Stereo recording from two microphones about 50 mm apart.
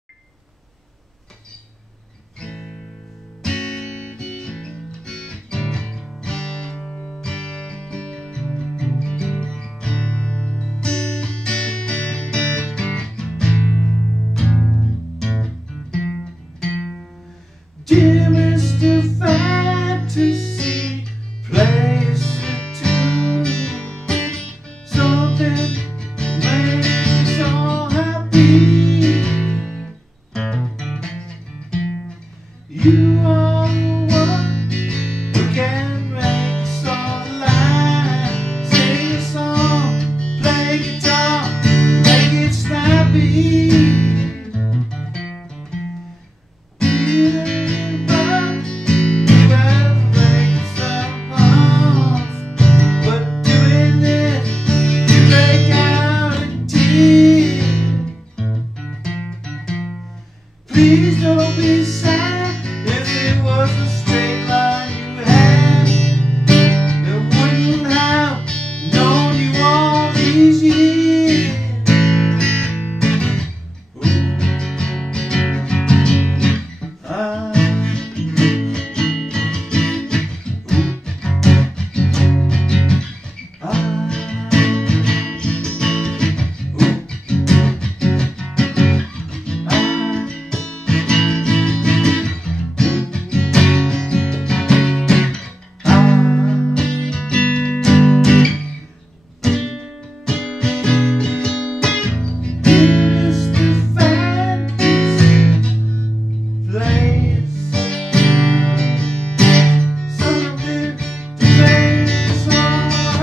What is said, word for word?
Dear Mister Fantasy, play us a tune, something to make us all happy. You are the one who can make us all laugh. Sing a song, play guitar, make it snappy. Please don't be sad if it was a straight line you had. Then wouldn't have known you all these years. Ooh. Ah. Ooh. Ah.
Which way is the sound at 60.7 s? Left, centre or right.
Centre.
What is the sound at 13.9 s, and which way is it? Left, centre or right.
Music, centre.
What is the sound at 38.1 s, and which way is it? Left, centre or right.
Music, centre.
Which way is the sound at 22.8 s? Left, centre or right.
Centre.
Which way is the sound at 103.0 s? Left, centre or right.
Centre.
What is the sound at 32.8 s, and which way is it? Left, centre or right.
Music, centre.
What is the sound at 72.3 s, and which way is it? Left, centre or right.
Music, centre.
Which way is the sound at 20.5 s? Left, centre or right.
Centre.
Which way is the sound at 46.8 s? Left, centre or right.
Centre.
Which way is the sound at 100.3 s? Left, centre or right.
Centre.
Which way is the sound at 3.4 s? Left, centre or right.
Centre.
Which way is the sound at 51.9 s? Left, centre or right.
Centre.